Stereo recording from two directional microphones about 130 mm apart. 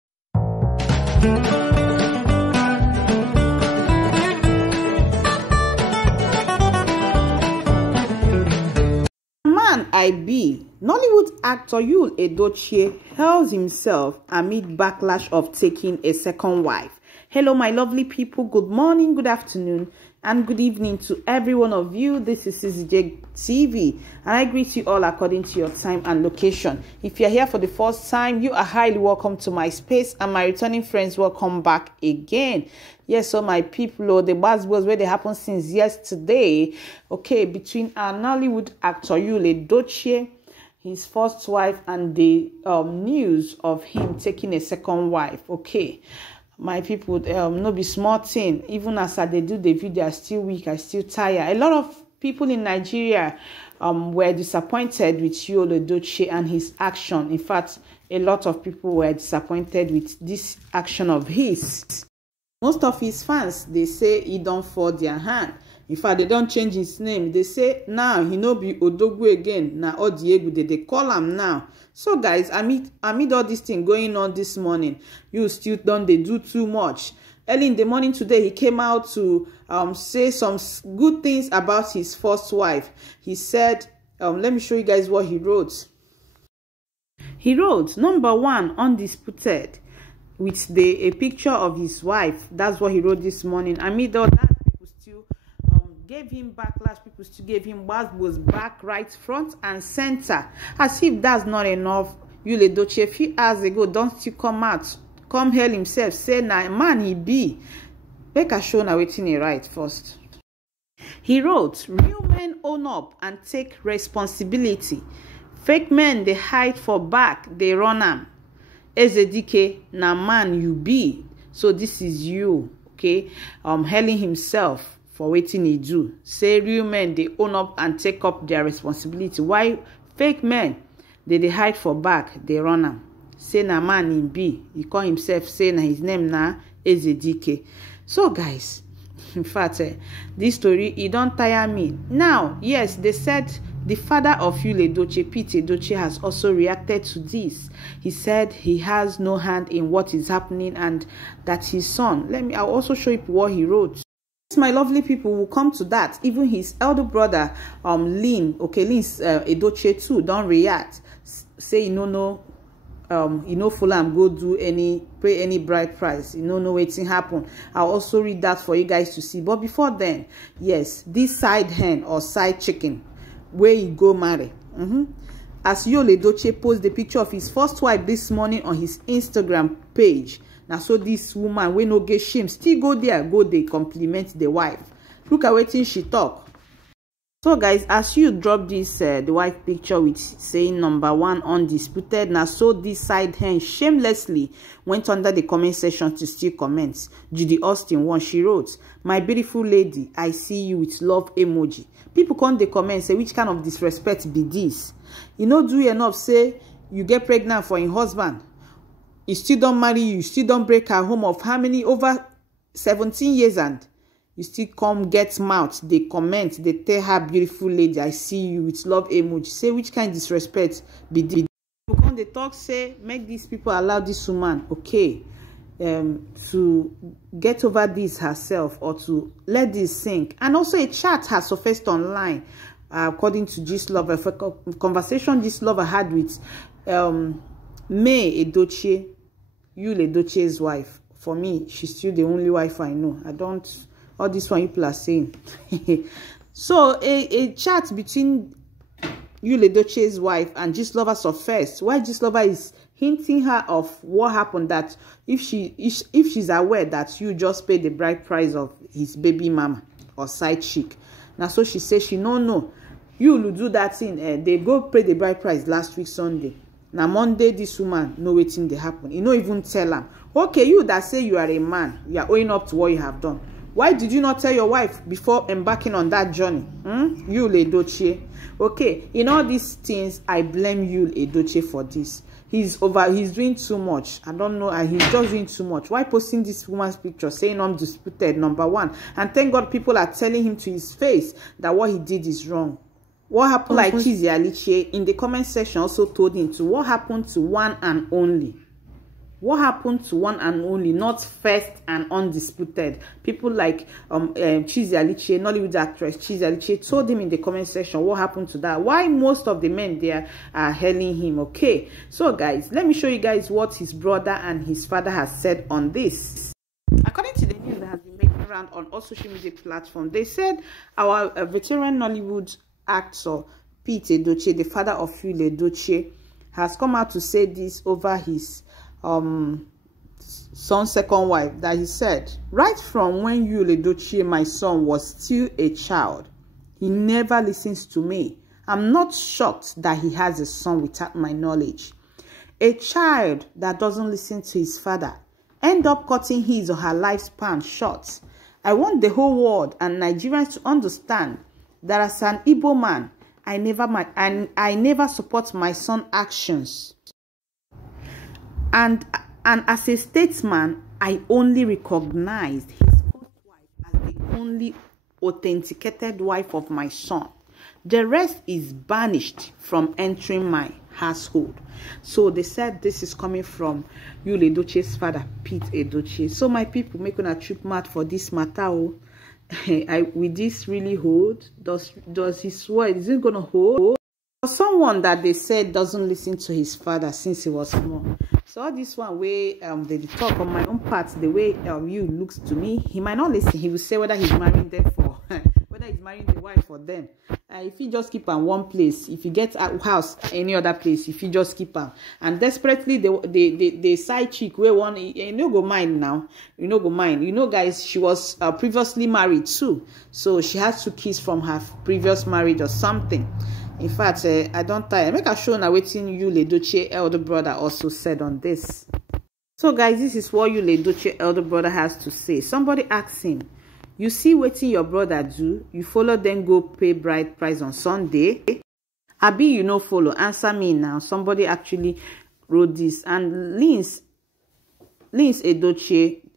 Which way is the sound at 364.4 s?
15° right (ahead or behind).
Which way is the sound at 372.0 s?
Centre (ahead or behind).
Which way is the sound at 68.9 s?
25° right (ahead or behind).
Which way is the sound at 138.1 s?
15° right (ahead or behind).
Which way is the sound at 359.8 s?
15° right (ahead or behind).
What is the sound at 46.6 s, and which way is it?
Speech, 10° right (ahead or behind).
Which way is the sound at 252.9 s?
25° right (ahead or behind).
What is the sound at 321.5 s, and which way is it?
A woman's voice, 40° right (ahead or behind).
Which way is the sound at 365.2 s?
15° right (ahead or behind).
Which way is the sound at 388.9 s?
25° right (ahead or behind).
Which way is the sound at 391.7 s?
Centre (ahead or behind).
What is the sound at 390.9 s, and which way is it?
Speech, 20° right (ahead or behind).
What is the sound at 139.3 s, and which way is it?
A woman's voice, 5° right (ahead or behind).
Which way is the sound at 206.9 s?
25° right (ahead or behind).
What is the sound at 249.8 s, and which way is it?
A woman's voice, 30° right (ahead or behind).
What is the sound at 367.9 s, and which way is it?
A woman's voice, 10° right (ahead or behind).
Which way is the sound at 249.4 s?
55° right (ahead or behind).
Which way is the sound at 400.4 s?
15° right (ahead or behind).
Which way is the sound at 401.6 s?
35° right (ahead or behind).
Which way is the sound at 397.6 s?
45° right (ahead or behind).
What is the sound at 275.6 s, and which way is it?
A woman's voice, 25° right (ahead or behind).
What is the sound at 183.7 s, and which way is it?
A woman's voice, 20° right (ahead or behind).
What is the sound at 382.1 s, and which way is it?
A woman's voice, 10° right (ahead or behind).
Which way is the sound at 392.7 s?
10° right (ahead or behind).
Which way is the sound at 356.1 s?
30° right (ahead or behind).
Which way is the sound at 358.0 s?
15° right (ahead or behind).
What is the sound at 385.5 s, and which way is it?
A woman's voice, 35° right (ahead or behind).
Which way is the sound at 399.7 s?
30° right (ahead or behind).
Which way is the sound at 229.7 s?
25° right (ahead or behind).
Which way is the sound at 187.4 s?
20° right (ahead or behind).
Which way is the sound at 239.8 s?
10° right (ahead or behind).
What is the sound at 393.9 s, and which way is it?
Speech, 30° right (ahead or behind).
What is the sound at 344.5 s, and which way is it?
A woman's voice, 25° right (ahead or behind).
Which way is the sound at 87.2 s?
10° right (ahead or behind).